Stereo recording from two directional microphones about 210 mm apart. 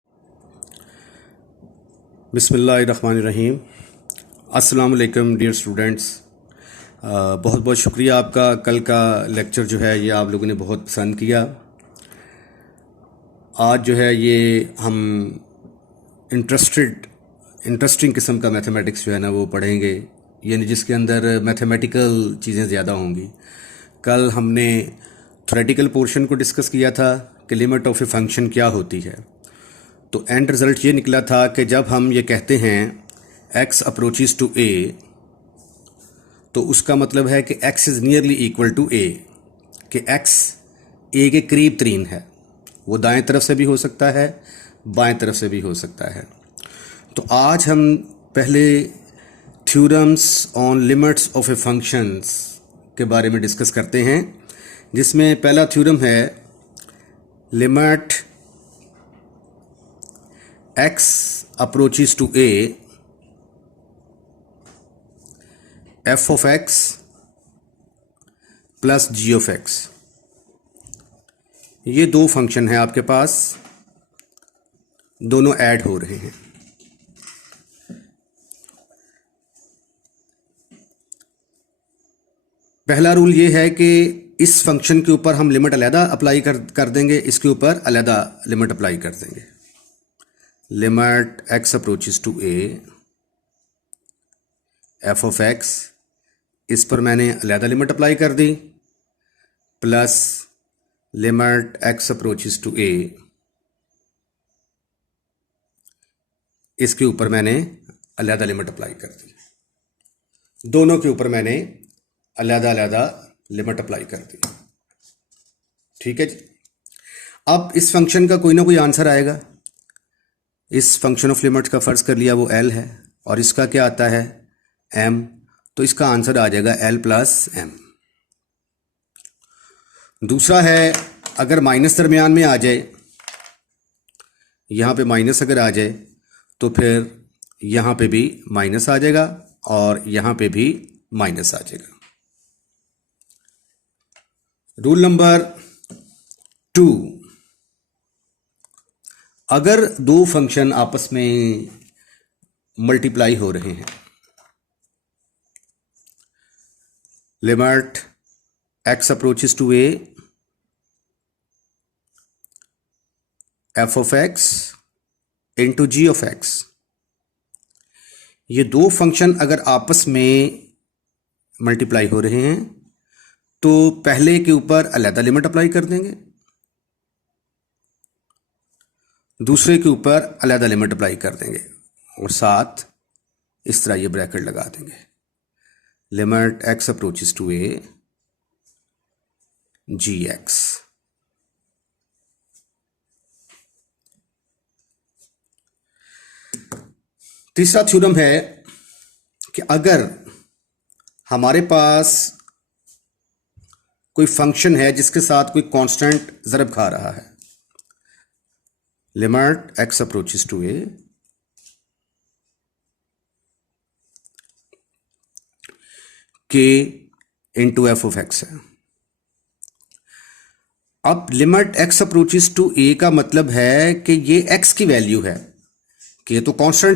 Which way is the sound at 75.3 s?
50° left (ahead or behind).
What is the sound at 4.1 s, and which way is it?
Speech, 55° left (ahead or behind).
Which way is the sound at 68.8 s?
50° left (ahead or behind).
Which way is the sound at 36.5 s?
50° left (ahead or behind).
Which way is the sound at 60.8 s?
50° left (ahead or behind).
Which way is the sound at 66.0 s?
50° left (ahead or behind).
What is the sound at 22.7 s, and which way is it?
Speech, 50° left (ahead or behind).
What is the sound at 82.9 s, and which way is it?
A man's voice, 50° left (ahead or behind).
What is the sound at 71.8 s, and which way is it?
A man's voice, 50° left (ahead or behind).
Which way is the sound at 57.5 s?
50° left (ahead or behind).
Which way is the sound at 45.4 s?
50° left (ahead or behind).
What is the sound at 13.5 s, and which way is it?
Speech, 50° left (ahead or behind).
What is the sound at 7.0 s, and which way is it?
Speech, 50° left (ahead or behind).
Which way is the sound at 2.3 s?
45° left (ahead or behind).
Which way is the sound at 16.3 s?
50° left (ahead or behind).